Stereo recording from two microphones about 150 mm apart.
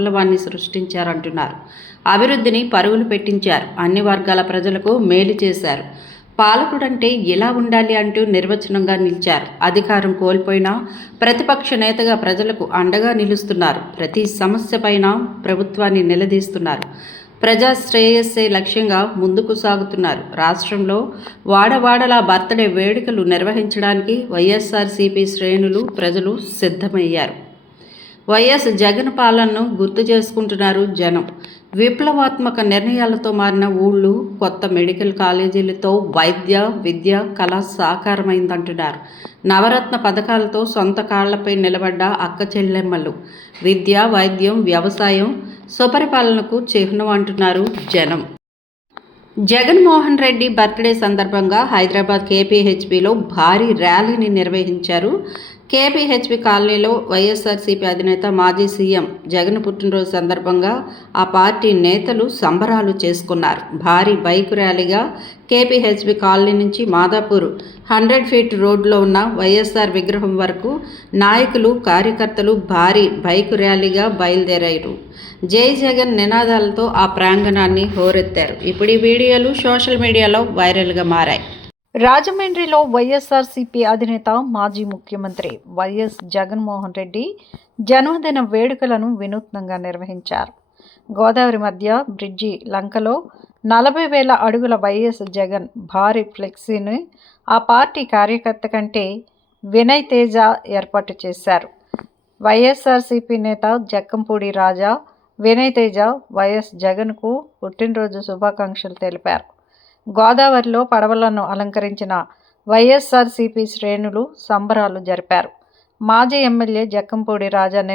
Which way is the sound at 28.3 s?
15° left (ahead or behind).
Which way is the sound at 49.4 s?
15° left (ahead or behind).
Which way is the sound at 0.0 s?
20° left (ahead or behind).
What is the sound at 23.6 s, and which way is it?
A woman's voice, 15° left (ahead or behind).